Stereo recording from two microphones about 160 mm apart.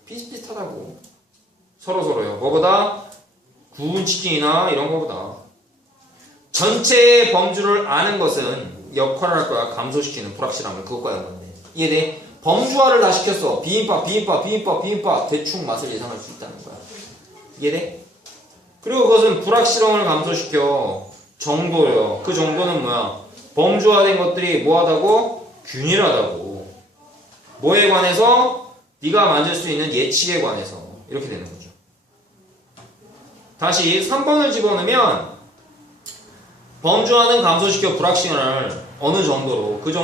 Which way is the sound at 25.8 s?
20° right (ahead or behind).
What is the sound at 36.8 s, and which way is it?
A man's voice, 20° right (ahead or behind).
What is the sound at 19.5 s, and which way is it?
Speech, 15° right (ahead or behind).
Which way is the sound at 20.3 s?
20° right (ahead or behind).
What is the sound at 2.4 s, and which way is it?
Speech, 15° right (ahead or behind).